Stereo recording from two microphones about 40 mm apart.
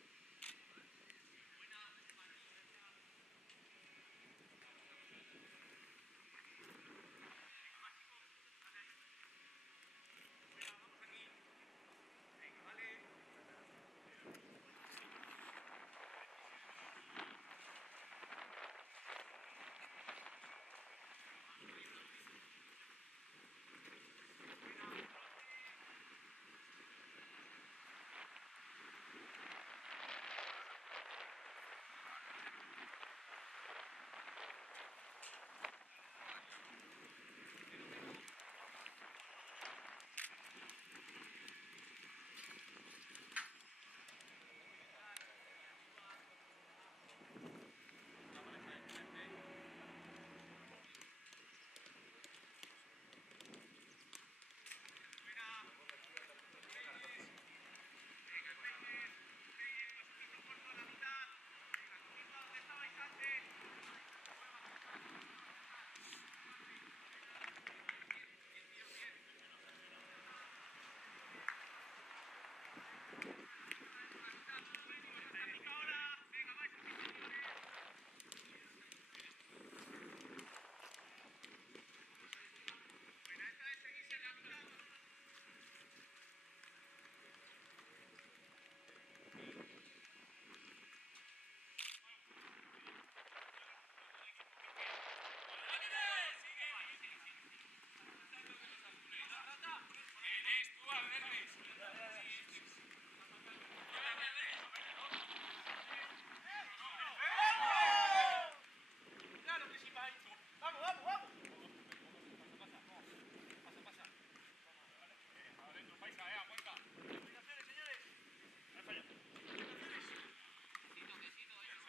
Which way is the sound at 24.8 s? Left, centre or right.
Centre.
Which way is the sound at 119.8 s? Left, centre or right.
Centre.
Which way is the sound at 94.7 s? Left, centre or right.
Centre.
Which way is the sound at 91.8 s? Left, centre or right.
Left.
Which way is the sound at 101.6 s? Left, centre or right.
Centre.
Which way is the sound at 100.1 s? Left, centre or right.
Centre.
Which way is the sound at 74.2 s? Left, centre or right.
Left.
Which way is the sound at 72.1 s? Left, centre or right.
Centre.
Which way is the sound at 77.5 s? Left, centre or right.
Centre.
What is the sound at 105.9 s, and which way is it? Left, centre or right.
Run, centre.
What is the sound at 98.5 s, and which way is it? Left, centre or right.
Vehicle, left.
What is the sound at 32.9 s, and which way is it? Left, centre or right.
Applause, centre.